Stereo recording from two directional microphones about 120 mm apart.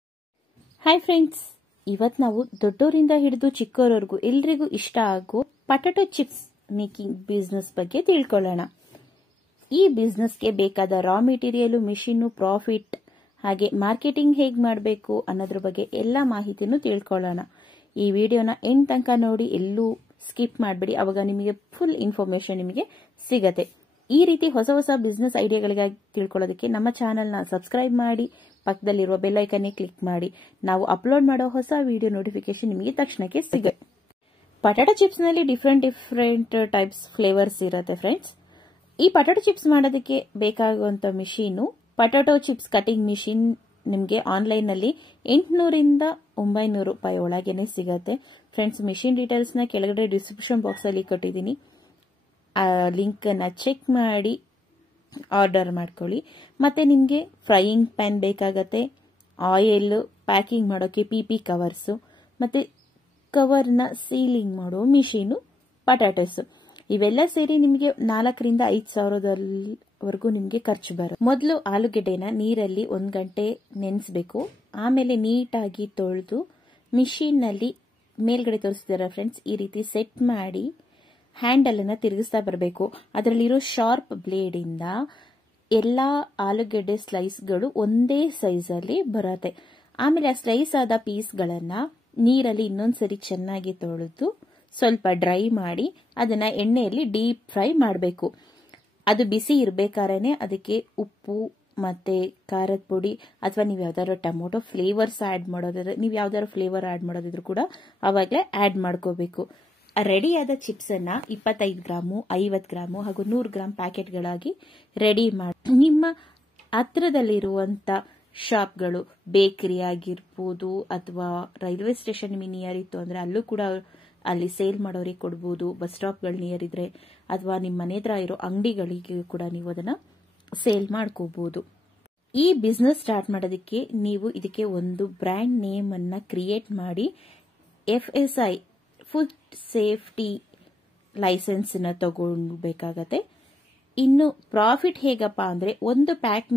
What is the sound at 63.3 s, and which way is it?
A woman's voice, 40° left (ahead or behind).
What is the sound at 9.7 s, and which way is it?
A woman's voice, 40° left (ahead or behind).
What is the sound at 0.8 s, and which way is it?
A woman's voice, 45° left (ahead or behind).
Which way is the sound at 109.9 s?
65° left (ahead or behind).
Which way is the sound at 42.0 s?
40° left (ahead or behind).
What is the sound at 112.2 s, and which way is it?
A woman's voice, 60° left (ahead or behind).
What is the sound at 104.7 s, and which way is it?
A woman's voice, 40° left (ahead or behind).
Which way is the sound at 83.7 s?
40° left (ahead or behind).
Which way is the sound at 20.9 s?
40° left (ahead or behind).